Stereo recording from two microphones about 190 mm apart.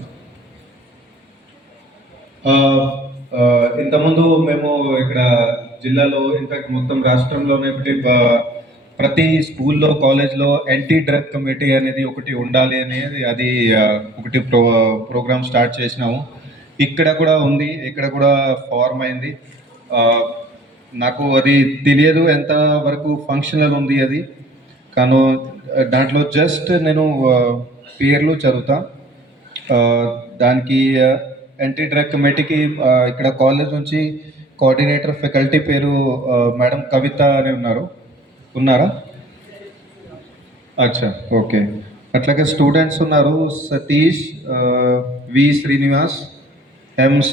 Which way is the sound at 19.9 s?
70° right (ahead or behind).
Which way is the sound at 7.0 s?
65° right (ahead or behind).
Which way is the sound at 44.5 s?
55° right (ahead or behind).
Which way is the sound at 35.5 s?
35° right (ahead or behind).